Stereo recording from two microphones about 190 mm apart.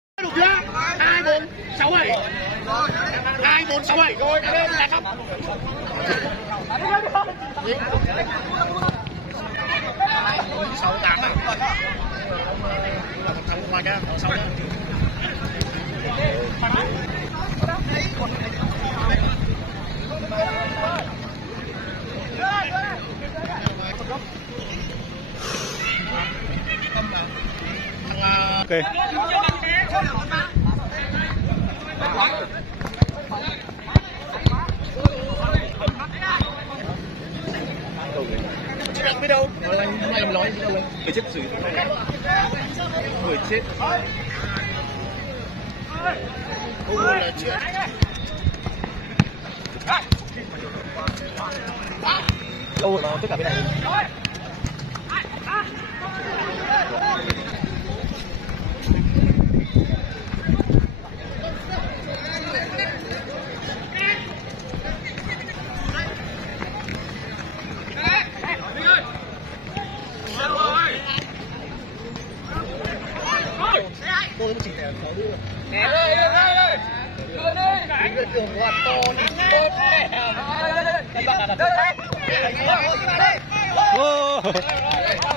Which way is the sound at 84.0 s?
Centre (ahead or behind).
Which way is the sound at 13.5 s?
55° right (ahead or behind).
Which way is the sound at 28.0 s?
50° right (ahead or behind).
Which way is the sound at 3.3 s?
45° right (ahead or behind).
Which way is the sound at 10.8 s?
55° right (ahead or behind).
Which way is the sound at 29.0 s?
45° right (ahead or behind).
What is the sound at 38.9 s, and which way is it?
Speech, 45° right (ahead or behind).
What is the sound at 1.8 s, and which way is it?
A man's voice, 45° right (ahead or behind).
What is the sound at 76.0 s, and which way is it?
Music, 45° right (ahead or behind).